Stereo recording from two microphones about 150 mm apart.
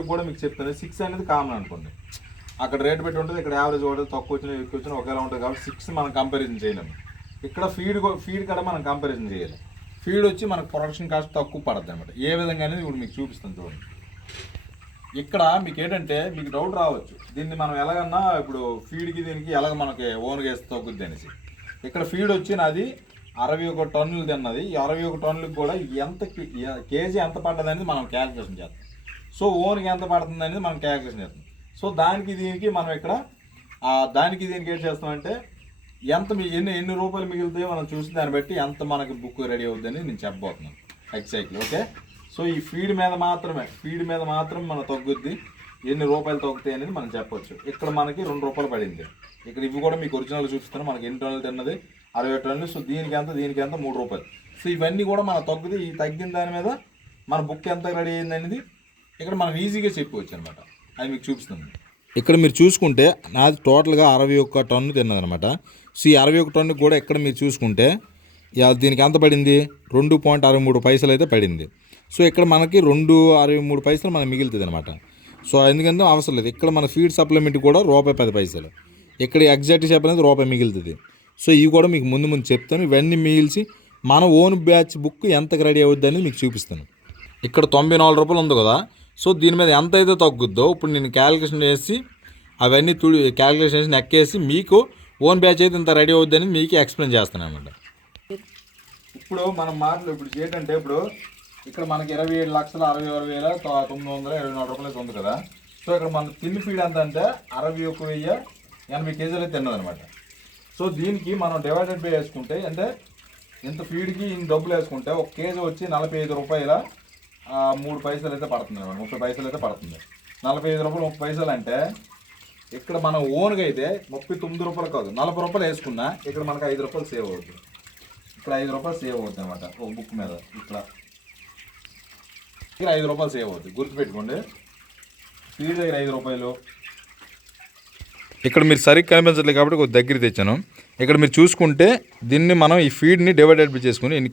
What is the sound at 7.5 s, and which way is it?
Speech, 25° left (ahead or behind).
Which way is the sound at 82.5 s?
70° left (ahead or behind).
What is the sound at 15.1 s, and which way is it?
Speech, 40° left (ahead or behind).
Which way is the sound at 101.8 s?
35° left (ahead or behind).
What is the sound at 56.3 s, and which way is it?
Speech, 10° left (ahead or behind).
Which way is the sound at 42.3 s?
35° left (ahead or behind).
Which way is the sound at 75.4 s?
90° left.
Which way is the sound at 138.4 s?
5° left (ahead or behind).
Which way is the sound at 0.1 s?
20° left (ahead or behind).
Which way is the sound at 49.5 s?
40° left (ahead or behind).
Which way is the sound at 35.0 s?
5° left (ahead or behind).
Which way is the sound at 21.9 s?
30° left (ahead or behind).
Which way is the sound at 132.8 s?
35° left (ahead or behind).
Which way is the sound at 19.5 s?
35° left (ahead or behind).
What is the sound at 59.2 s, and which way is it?
A man's voice, 35° left (ahead or behind).